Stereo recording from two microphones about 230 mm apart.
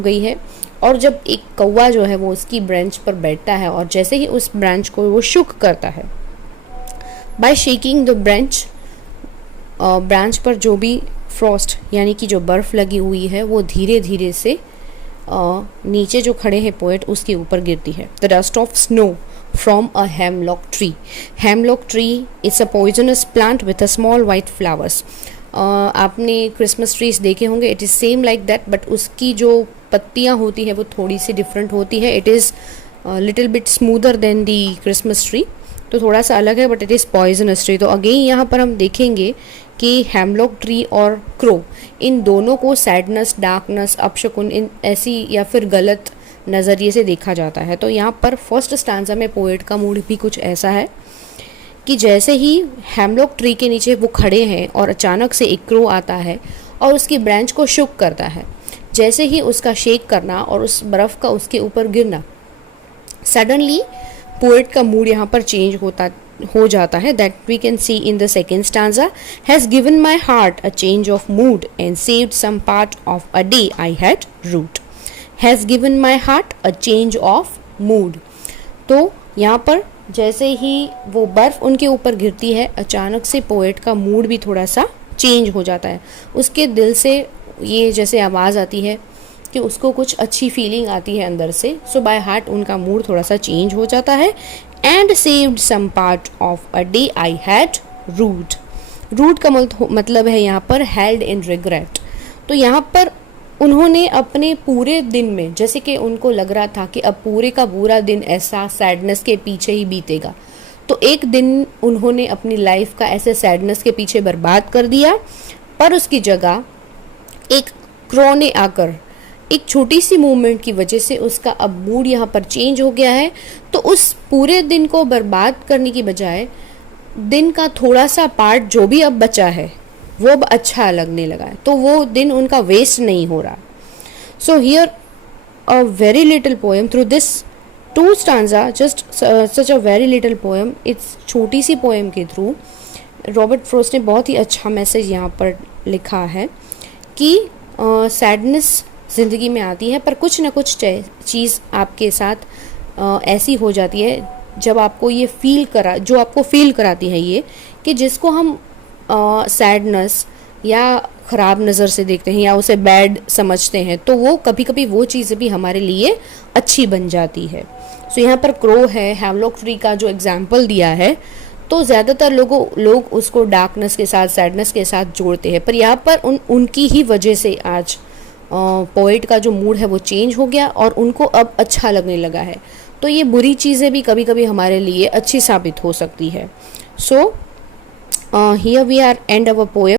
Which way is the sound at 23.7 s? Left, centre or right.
Right.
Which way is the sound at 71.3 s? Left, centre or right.
Right.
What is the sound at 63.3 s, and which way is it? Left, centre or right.
A woman's voice, right.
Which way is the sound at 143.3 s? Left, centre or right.
Right.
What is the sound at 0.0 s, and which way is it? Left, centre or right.
A woman's voice, right.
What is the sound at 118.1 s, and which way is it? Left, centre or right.
A woman's voice, right.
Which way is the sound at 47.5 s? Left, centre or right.
Right.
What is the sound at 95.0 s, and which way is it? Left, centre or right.
A woman's voice, right.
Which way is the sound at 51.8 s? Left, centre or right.
Right.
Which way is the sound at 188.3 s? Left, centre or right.
Right.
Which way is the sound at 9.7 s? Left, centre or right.
Right.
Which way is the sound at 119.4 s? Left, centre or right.
Right.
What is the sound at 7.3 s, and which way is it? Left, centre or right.
A woman's voice, right.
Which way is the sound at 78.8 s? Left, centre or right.
Right.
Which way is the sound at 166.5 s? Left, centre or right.
Right.